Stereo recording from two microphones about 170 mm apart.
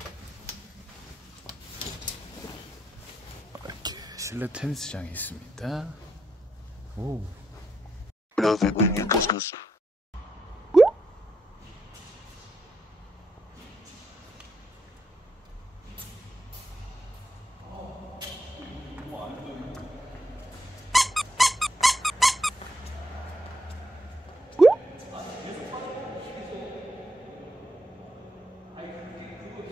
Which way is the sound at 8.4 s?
Centre (ahead or behind).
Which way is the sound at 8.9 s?
15° left (ahead or behind).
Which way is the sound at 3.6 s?
20° right (ahead or behind).